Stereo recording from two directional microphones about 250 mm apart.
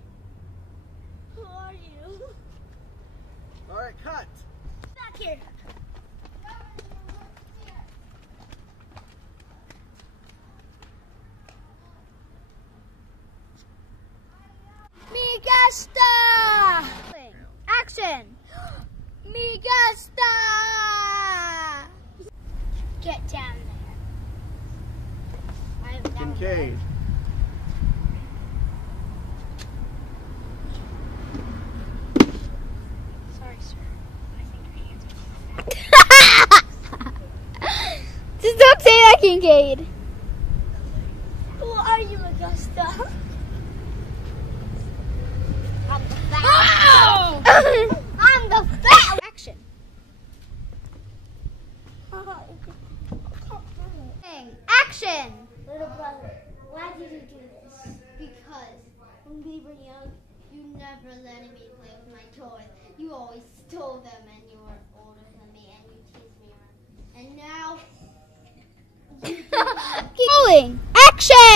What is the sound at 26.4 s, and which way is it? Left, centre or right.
Speech, left.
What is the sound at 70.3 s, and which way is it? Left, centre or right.
A child's voice, centre.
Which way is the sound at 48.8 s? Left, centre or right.
Centre.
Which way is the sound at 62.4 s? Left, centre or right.
Centre.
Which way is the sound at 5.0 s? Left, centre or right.
Left.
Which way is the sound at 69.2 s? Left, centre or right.
Centre.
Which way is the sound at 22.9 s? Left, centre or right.
Centre.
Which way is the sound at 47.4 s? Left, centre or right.
Centre.